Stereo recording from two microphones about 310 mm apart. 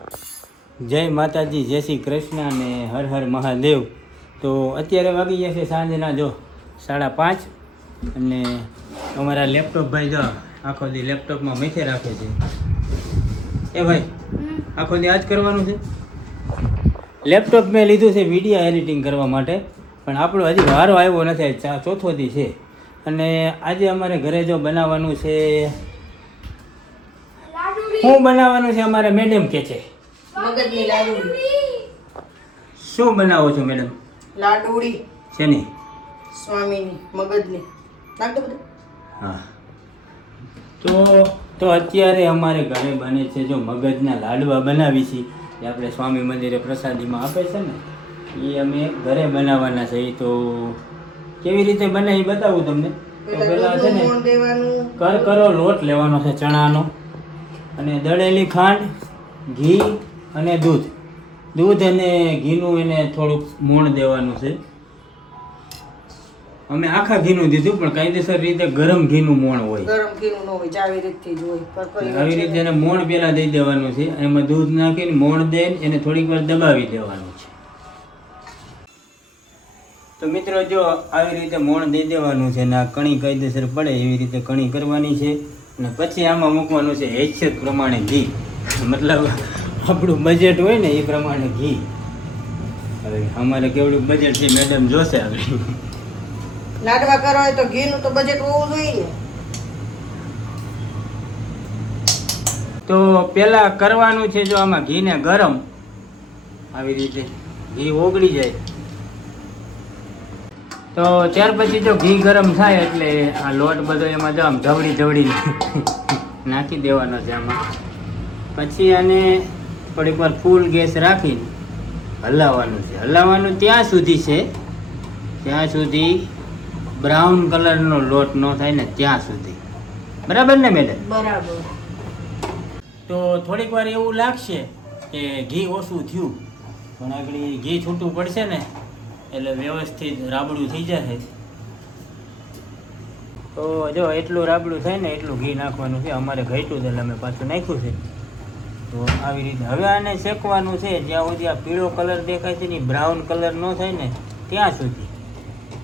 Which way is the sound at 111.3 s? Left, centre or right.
Centre.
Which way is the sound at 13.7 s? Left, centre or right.
Centre.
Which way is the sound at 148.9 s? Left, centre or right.
Centre.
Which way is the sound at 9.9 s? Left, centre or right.
Centre.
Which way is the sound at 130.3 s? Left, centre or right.
Centre.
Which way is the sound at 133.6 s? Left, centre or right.
Centre.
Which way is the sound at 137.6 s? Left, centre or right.
Centre.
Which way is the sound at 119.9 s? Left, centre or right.
Centre.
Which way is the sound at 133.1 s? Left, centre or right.
Centre.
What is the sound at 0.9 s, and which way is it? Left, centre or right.
A man's voice, centre.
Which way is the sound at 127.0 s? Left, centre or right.
Centre.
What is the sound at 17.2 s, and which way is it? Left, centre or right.
A man's voice, centre.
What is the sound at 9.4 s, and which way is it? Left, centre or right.
Speech, centre.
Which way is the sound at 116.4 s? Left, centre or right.
Centre.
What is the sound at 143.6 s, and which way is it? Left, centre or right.
Speech, centre.